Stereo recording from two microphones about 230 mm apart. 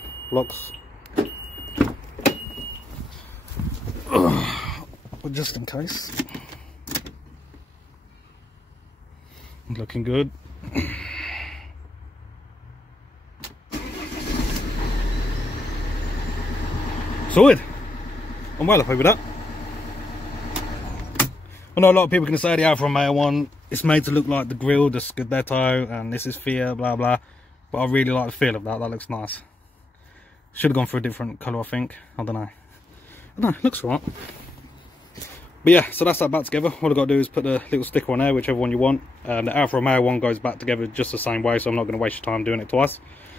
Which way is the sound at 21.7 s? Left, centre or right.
Centre.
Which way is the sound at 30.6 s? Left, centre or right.
Centre.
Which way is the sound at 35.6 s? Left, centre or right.
Centre.